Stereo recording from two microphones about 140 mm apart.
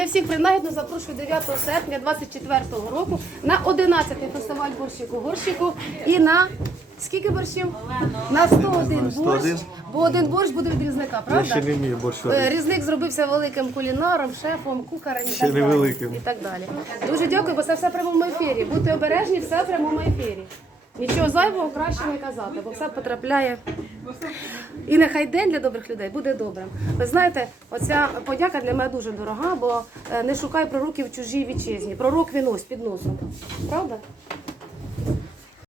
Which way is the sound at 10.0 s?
25° right (ahead or behind).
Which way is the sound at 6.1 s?
20° right (ahead or behind).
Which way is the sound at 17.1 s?
20° right (ahead or behind).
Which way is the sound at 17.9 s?
20° right (ahead or behind).